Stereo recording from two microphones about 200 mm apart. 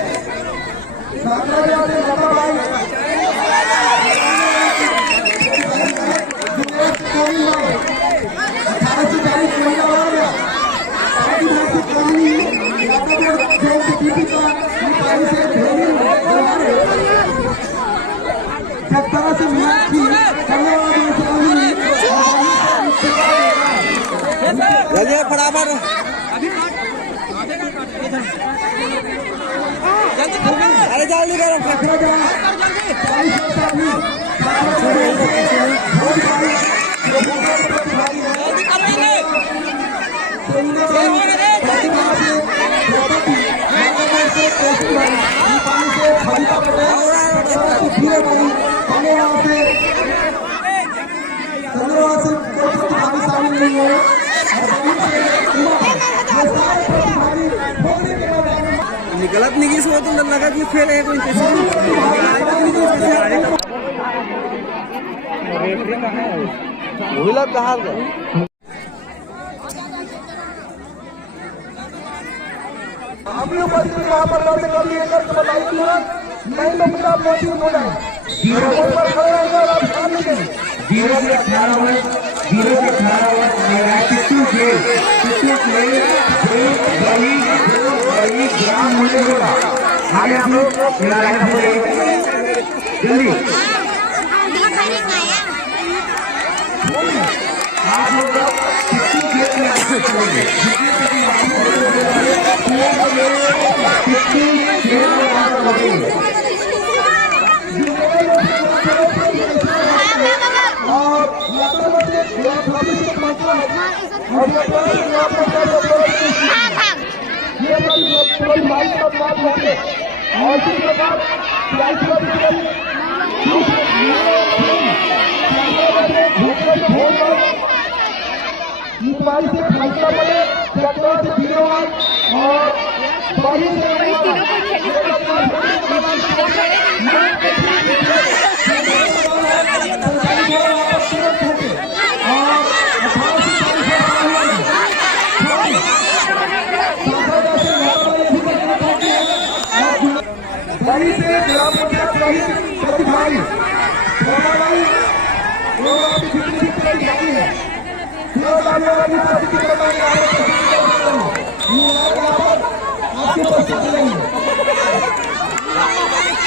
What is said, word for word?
फटाफट अरे जल्दी करो गलत नहीं की सोच तो लगा कि फेल है कोई महिला कहाँ गए अभी उपस्थित यहाँ पर लौटे कर लिए करके बताइए तुरंत नहीं तो फिर आप मौजूद हो जाए जीरो पर खड़े रहेंगे और आप सामने गए जीरो के अठारह वर्ष जीरो के अठारह वर्ष मेरा कितु के कितु के जो बड़ी जो बड़ी ग्राम मुझे होगा आगे हम लोग मिला रहना पड़ेगा जल्दी आप लोग कितु के आगे चलेंगे कितु के आगे बढ़ेंगे और यहाँ पर ये पूरी बाइक का बात होते और इसी प्रकार प्राइस का मोबाइल से फैसला बने ट्रैक्टर से जीरो और बाइक से बड़ी से ग्राम पंचायत रहित प्रतिभागी प्रतिभागी वो आप जितनी भी प्रतिभागी है वो आप लोग अभी सभी की बताएं आप ये आप आपके पास चलेंगे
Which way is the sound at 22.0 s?
40° left (ahead or behind).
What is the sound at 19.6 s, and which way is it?
Chatter, 60° right (ahead or behind).